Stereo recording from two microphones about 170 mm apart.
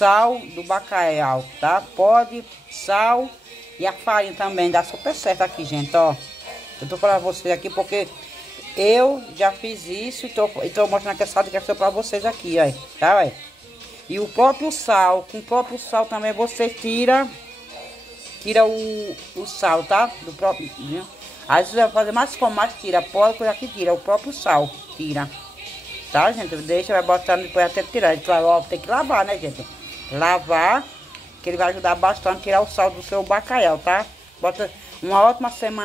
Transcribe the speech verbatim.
sal do bacalhau, tá? Pode, sal e a farinha também, dá super certo aqui, gente, ó. Eu tô falando pra vocês aqui porque eu já fiz isso e tô, e tô mostrando aqui essa dica pra vocês aqui, ó, tá, ó. E o próprio sal, com o próprio sal também você tira, tira o, o sal, tá? Do próprio, viu? Aí você vai fazer mais como, mais tira, pode coisa que tira, o próprio sal, tira. Tá, gente? Deixa, vai botando depois até tirar. Claro, ó, tem que lavar, né, gente? Lavar, que ele vai ajudar bastante a tirar o sal do seu bacalhau, tá? Bota uma ótima semana.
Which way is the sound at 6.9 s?
15° right (ahead or behind).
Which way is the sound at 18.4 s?
Centre (ahead or behind).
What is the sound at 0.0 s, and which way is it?
Speech, centre (ahead or behind).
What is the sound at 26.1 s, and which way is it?
Speech, 5° left (ahead or behind).